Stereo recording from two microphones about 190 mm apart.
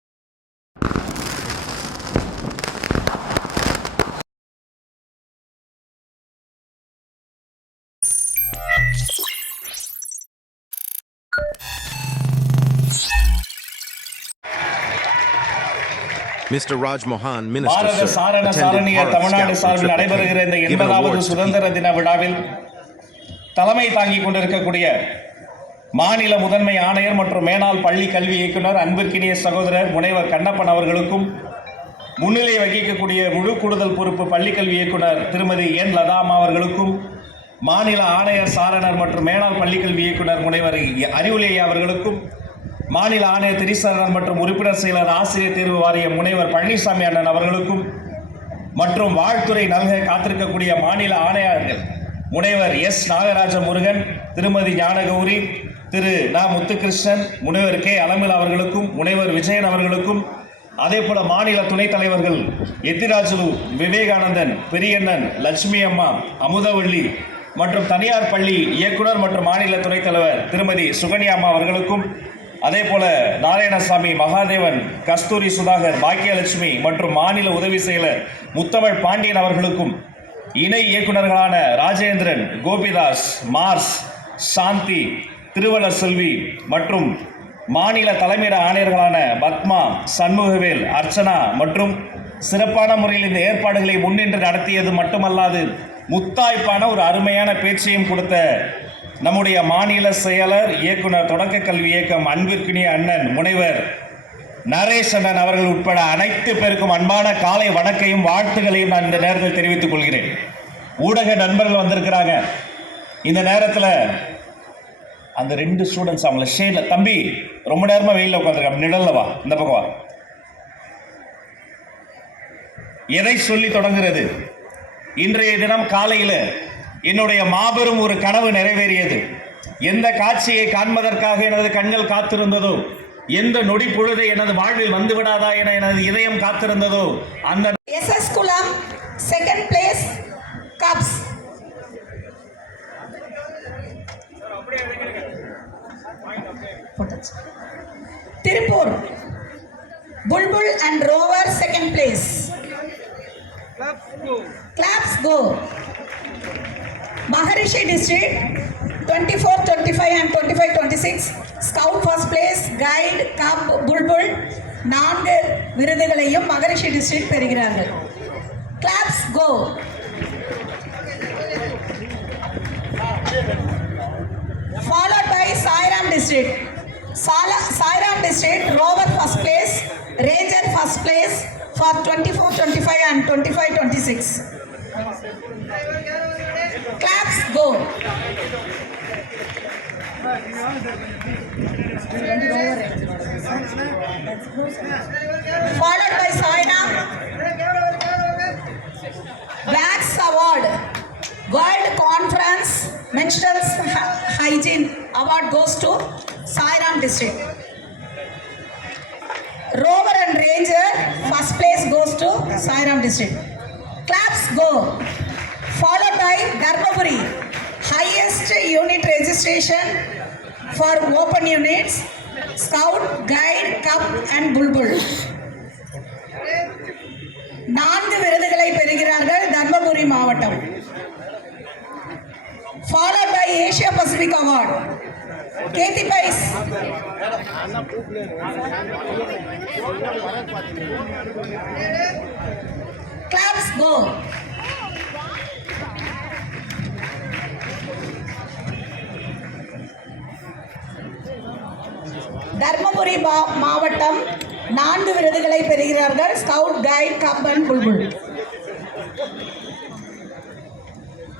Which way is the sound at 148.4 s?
60° left (ahead or behind).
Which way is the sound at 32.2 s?
50° left (ahead or behind).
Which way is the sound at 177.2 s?
60° left (ahead or behind).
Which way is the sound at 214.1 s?
65° left (ahead or behind).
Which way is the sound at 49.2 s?
45° left (ahead or behind).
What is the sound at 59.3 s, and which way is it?
A man's voice, 40° right (ahead or behind).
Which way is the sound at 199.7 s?
60° left (ahead or behind).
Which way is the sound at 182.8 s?
65° left (ahead or behind).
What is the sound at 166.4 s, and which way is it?
A woman's voice, 60° left (ahead or behind).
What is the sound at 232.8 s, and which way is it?
A man's voice, 55° left (ahead or behind).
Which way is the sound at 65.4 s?
50° right (ahead or behind).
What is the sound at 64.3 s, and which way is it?
A man's voice, 45° left (ahead or behind).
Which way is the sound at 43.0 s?
45° left (ahead or behind).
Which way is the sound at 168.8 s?
60° left (ahead or behind).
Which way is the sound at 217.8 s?
55° left (ahead or behind).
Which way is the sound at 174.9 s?
60° left (ahead or behind).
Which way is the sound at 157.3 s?
60° left (ahead or behind).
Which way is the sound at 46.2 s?
50° left (ahead or behind).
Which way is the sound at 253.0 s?
60° left (ahead or behind).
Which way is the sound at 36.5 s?
45° left (ahead or behind).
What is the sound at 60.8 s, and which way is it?
A man's voice, 50° left (ahead or behind).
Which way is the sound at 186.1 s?
50° right (ahead or behind).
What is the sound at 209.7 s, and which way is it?
A woman's voice, 70° left (ahead or behind).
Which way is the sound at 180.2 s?
60° left (ahead or behind).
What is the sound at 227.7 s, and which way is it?
A man's voice, 55° left (ahead or behind).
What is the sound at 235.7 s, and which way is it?
A man's voice, 55° left (ahead or behind).